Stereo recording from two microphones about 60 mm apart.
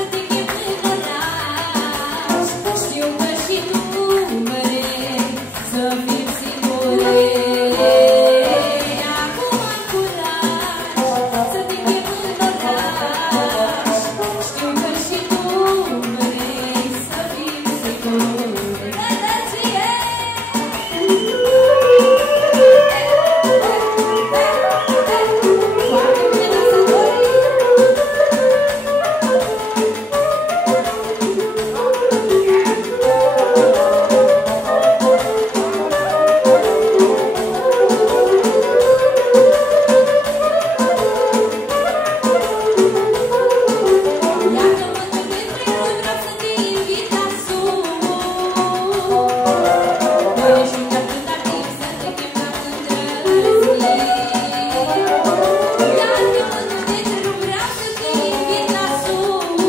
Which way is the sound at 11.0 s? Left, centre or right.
Left.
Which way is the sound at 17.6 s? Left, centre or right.
Left.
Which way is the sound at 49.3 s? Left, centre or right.
Centre.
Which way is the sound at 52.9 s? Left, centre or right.
Centre.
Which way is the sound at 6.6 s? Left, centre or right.
Left.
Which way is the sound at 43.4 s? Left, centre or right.
Centre.